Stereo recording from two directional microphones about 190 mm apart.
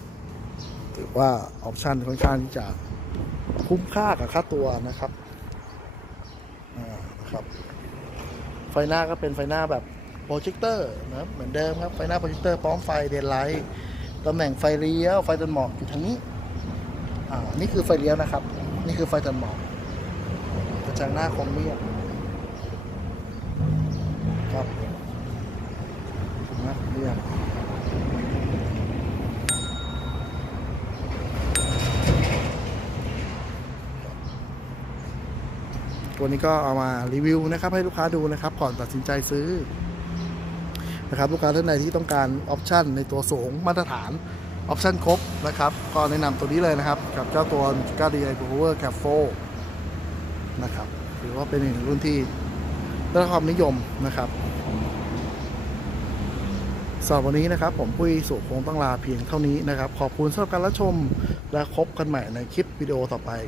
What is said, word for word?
ถือว่าออปชันค่อนข้างที่จะคุ้มค่ากับค่าตัวนะครับนะครับไฟหน้าก็เป็นไฟหน้าแบบโปรเจคเตอร์นะเหมือนเดิมครับไฟหน้าโปรเจคเตอร์พร้อมไฟเดย์ไลท์ตำแหน่งไฟเลี้ยวไฟตัดหมอกอยู่ทางนี้อ่านี่คือไฟเลี้ยวนะครับนี่คือไฟตัดหมอกกระจังหน้าคมเรียบครับนะเรียบตัวนี้ก็เอามารีวิวนะครับให้ลูกค้าดูนะครับก่อนตัดสินใจซื้อนะครับลูกค้าท่านใดที่ต้องการออปชันในตัวสูงมาตรฐานออปชันครบนะครับก็แนะนำตัวนี้เลยนะครับกับเจ้าตัว ก้า ดี ไอ Power Cab โฟร์ นะครับถือว่าเป็นอีกหนึ่งรุ่นที่ได้รับความนิยมนะครับสำหรับวันนี้นะครับผมปุ้ยสุคงต้องลาเพียงเท่านี้นะครับขอบคุณสำหรับการรับชมและพบกันใหม่ในคลิปวิดีโอต่อไป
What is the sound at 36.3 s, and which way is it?
Speech, 10° right (ahead or behind).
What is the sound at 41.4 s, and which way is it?
Speech, 25° right (ahead or behind).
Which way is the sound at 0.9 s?
15° left (ahead or behind).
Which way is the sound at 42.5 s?
25° right (ahead or behind).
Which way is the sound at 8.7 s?
10° right (ahead or behind).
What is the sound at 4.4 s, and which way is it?
Speech, 25° right (ahead or behind).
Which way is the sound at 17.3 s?
Centre (ahead or behind).